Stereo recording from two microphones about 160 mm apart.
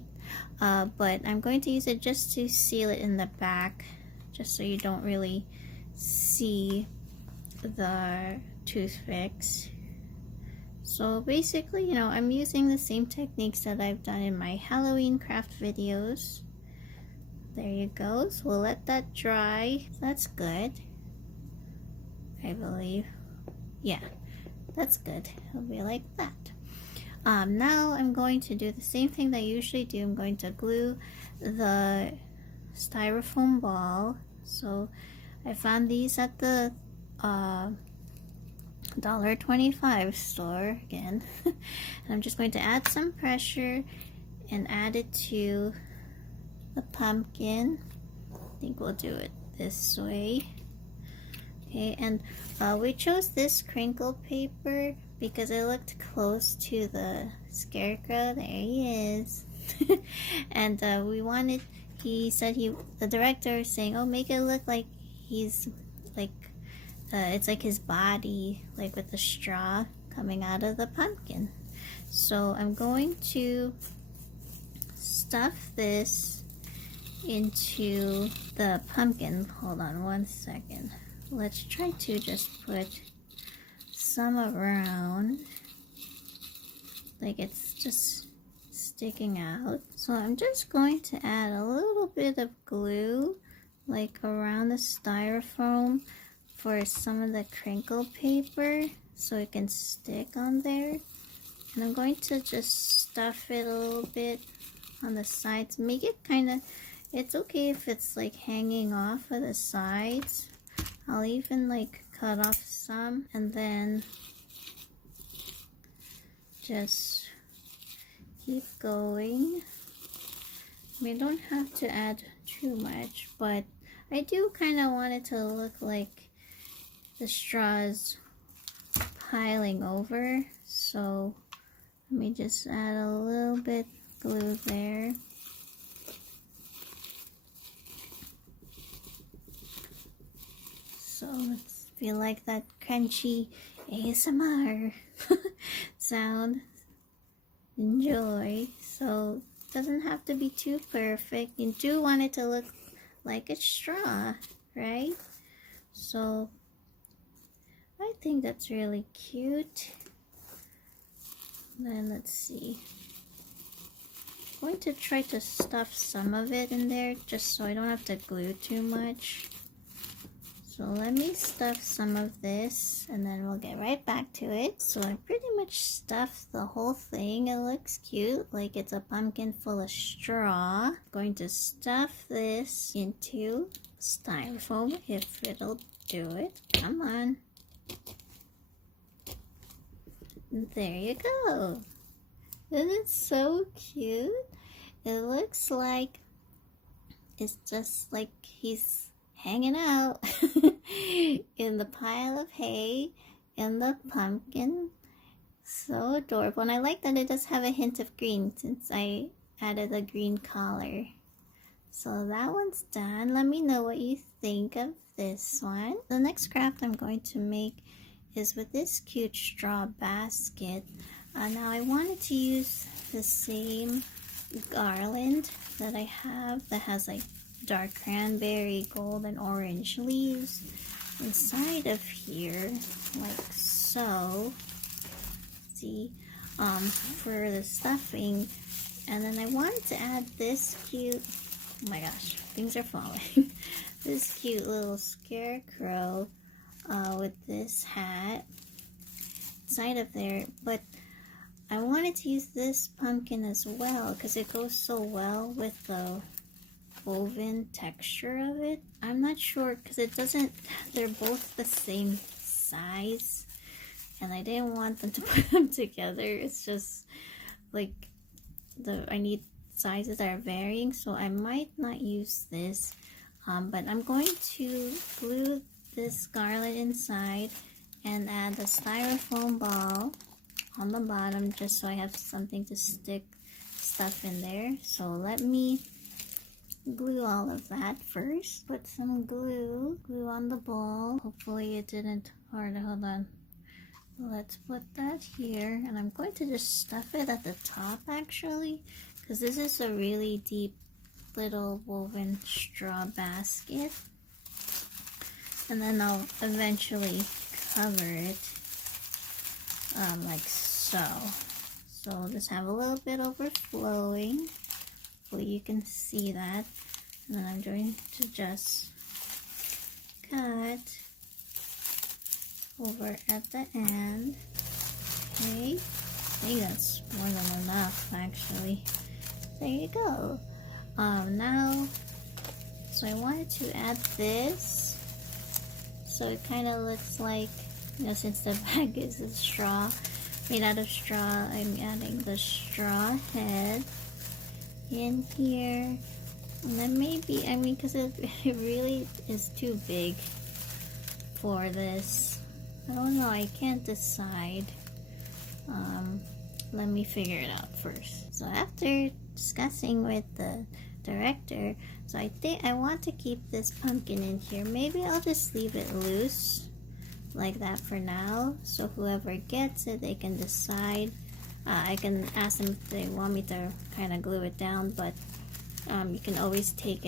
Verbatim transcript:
uh, but I'm going to use it just to seal it in the back, just so you don't really see the toothpicks. So basically, you know, I'm using the same techniques that I've done in my Halloween craft videos. There you go. So we'll let that dry. That's good, I believe. Yeah, that's good. It'll be like that. Um, now I'm going to do the same thing that I usually do. I'm going to glue the styrofoam ball. So I found these at the uh, one twenty-five store again. And I'm just going to add some pressure and add it to the pumpkin. I think we'll do it this way. Okay, and uh, we chose this crinkle paper because it looked close to the scarecrow. There he is. And uh, we wanted, he said he, the director was saying, oh, make it look like he's like, uh, it's like his body, like with the straw coming out of the pumpkin. So I'm going to stuff this into the pumpkin. Hold on one second. Let's try to just put some around, like it's just sticking out. So I'm just going to add a little bit of glue, like around the styrofoam for some of the crinkle paper so it can stick on there. And I'm going to just stuff it a little bit on the sides, make it kind of, it's okay if it's like hanging off of the sides. I'll even like cut off some and then just keep going. I mean, don't have to add too much, but I do kind of want it to look like the straws piling over. So let me just add a little bit glue there. So let's feel like that crunchy A S M R sound. Enjoy. So it doesn't have to be too perfect. You do want it to look like a straw, right? So I think that's really cute. Then let's see. I'm going to try to stuff some of it in there just so I don't have to glue too much. So let me stuff some of this and then we'll get right back to it. So I pretty much stuffed the whole thing. It looks cute, like it's a pumpkin full of straw. I'm going to stuff this into styrofoam if it'll do it. Come on. There you go. Isn't it so cute? It looks like it's just like he's hanging out in the pile of hay in the pumpkin. So adorable. And I like that it does have a hint of green since I added a green collar. So that one's done. Let me know what you think of this one. The next craft I'm going to make is with this cute straw basket. Uh, now I wanted to use the same garland that I have that has like dark cranberry, gold, and orange leaves inside of here, like so. See, um, for the stuffing. And then I wanted to add this cute, oh my gosh, things are falling. This cute little scarecrow uh, with this hat inside of there. But I wanted to use this pumpkin as well because it goes so well with the woven texture of it. I'm not sure because it doesn't, they're both the same size. And I didn't want them to put them together. It's just like the I need sizes that are varying, so I might not use this. Um, but I'm going to glue this garland inside and add the styrofoam ball on the bottom just so I have something to stick stuff in there. So let me glue all of that first. Put some glue, glue on the ball. Hopefully it didn't, hold on, hold on. Let's put that here, and I'm going to just stuff it at the top actually, because this is a really deep little woven straw basket, and then I'll eventually cover it um, like so. So I'll just have a little bit overflowing, so you can see that, and then I'm going to just cut over at the end. Okay, I think that's more than enough actually. There you go. Um, now, so I wanted to add this, so it kind of looks like, you know, since the bag is a straw, made out of straw, I'm adding the straw head in here, and then maybe, I mean, because it, it really is too big for this. I don't know, I can't decide. Um, let me figure it out first. So after discussing with the director, so I think I want to keep this pumpkin in here. Maybe I'll just leave it loose like that for now. So whoever gets it, they can decide. Uh, I can ask them if they want me to kind of glue it down, but um, you can always take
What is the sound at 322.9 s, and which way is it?
Speech, 45° left (ahead or behind).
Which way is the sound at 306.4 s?
55° left (ahead or behind).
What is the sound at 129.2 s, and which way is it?
Speech, 60° left (ahead or behind).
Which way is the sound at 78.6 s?
50° left (ahead or behind).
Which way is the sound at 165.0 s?
60° left (ahead or behind).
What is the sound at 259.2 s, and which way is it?
A woman's voice, 50° left (ahead or behind).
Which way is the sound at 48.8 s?
50° left (ahead or behind).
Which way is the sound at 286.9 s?
45° left (ahead or behind).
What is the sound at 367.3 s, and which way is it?
A woman's voice, 45° left (ahead or behind).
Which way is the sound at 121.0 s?
60° left (ahead or behind).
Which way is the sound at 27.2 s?
50° left (ahead or behind).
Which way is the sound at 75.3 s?
55° left (ahead or behind).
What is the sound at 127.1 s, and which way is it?
Speech, 60° left (ahead or behind).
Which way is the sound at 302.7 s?
55° left (ahead or behind).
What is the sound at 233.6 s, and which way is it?
Rodents, 45° left (ahead or behind).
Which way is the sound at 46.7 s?
45° left (ahead or behind).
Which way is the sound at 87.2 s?
55° left (ahead or behind).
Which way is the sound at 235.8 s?
40° left (ahead or behind).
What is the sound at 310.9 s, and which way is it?
Speech, 55° left (ahead or behind).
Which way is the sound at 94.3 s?
55° left (ahead or behind).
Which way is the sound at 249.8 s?
45° left (ahead or behind).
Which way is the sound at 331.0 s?
45° left (ahead or behind).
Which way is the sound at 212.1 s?
40° left (ahead or behind).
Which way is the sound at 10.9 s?
55° left (ahead or behind).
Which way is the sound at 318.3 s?
55° left (ahead or behind).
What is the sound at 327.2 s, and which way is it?
Speech, 45° left (ahead or behind).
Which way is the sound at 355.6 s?
40° left (ahead or behind).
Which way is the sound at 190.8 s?
50° left (ahead or behind).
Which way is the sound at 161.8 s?
55° left (ahead or behind).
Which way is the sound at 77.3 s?
55° left (ahead or behind).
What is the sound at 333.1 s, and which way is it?
Speech, 45° left (ahead or behind).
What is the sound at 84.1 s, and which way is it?
Speech, 50° left (ahead or behind).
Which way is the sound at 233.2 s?
30° left (ahead or behind).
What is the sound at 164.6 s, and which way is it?
Speech, 60° left (ahead or behind).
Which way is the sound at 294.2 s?
50° left (ahead or behind).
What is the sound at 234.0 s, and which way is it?
Speech, 45° left (ahead or behind).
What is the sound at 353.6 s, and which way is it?
Speech, 40° left (ahead or behind).